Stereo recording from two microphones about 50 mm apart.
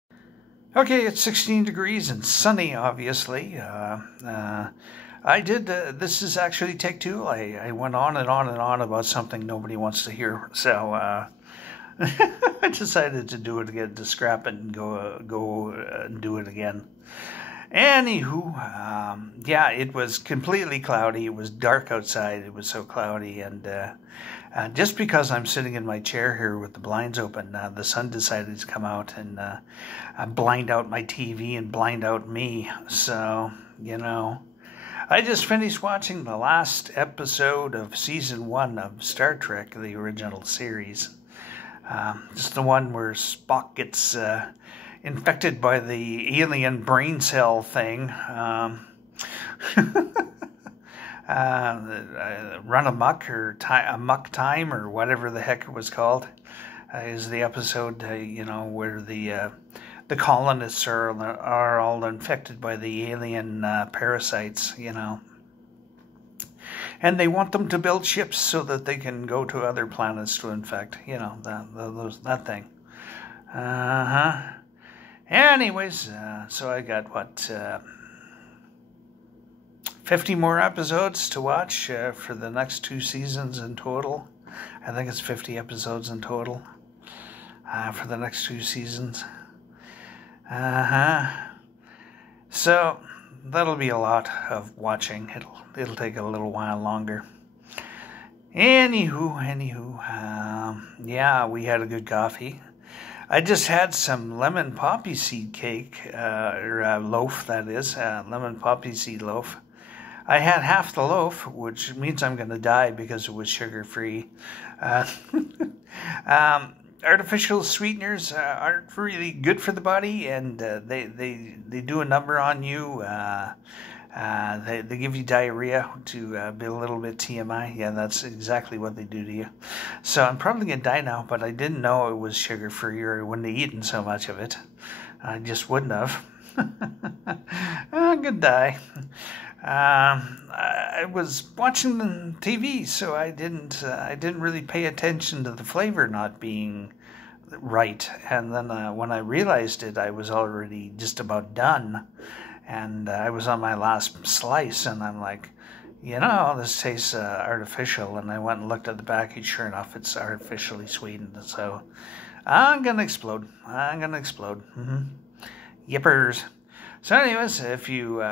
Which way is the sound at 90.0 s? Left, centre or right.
Right.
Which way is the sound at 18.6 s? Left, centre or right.
Centre.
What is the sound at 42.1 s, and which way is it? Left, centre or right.
Speech, right.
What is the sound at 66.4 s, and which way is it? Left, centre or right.
Speech, right.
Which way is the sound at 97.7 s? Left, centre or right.
Right.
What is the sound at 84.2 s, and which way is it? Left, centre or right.
Speech, right.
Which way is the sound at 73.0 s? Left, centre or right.
Right.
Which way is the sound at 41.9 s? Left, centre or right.
Right.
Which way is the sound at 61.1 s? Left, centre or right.
Right.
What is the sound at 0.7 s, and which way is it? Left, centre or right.
A man's voice, right.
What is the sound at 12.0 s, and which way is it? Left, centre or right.
Speech, right.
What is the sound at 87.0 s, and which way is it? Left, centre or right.
Snort, right.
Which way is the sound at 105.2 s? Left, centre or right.
Right.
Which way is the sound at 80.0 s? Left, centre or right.
Right.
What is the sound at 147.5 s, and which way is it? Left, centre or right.
Speech, right.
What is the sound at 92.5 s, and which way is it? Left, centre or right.
Speech, right.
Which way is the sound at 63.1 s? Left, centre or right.
Right.